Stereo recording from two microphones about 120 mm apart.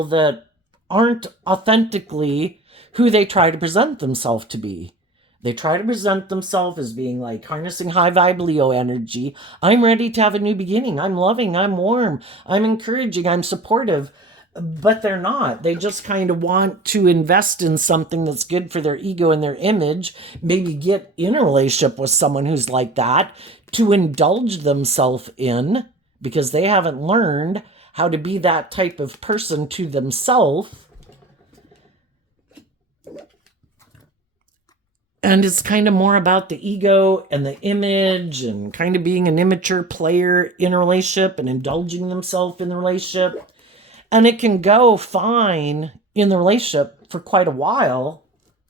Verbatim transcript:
that aren't authentically who they try to present themselves to be. They try to present themselves as being like harnessing high vibe Leo energy. I'm ready to have a new beginning. I'm loving. I'm warm. I'm encouraging. I'm supportive. But they're not. They just kind of want to invest in something that's good for their ego and their image. Maybe get in a relationship with someone who's like that to indulge themselves in, because they haven't learned how to be that type of person to themselves. And it's kind of more about the ego and the image and kind of being an immature player in a relationship and indulging themselves in the relationship. And it can go fine in the relationship for quite a while.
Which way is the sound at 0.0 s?
40° right (ahead or behind).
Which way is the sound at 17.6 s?
90° right.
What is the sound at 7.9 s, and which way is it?
Speech, 55° right (ahead or behind).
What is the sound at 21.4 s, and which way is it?
Speech, 65° right (ahead or behind).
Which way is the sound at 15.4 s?
65° right (ahead or behind).